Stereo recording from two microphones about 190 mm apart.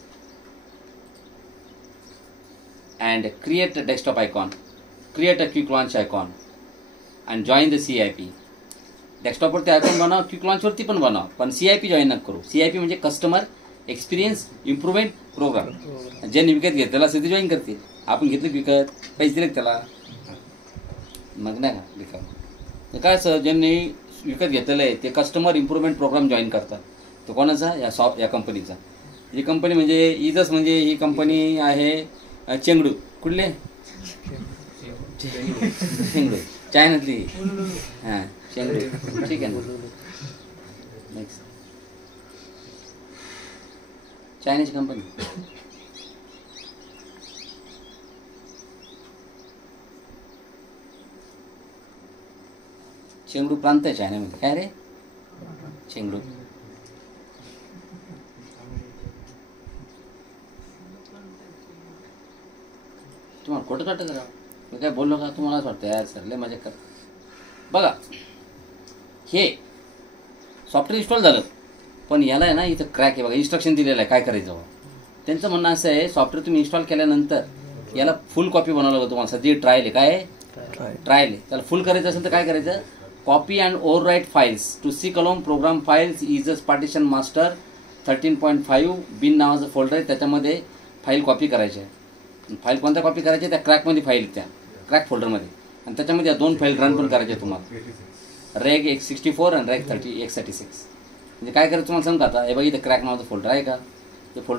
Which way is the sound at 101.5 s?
25° right (ahead or behind).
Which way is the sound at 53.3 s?
30° right (ahead or behind).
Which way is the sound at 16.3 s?
30° right (ahead or behind).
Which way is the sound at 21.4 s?
30° right (ahead or behind).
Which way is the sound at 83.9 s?
25° right (ahead or behind).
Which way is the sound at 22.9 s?
30° right (ahead or behind).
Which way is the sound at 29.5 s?
30° right (ahead or behind).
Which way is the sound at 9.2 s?
30° right (ahead or behind).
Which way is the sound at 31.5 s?
35° right (ahead or behind).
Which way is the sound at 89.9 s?
25° right (ahead or behind).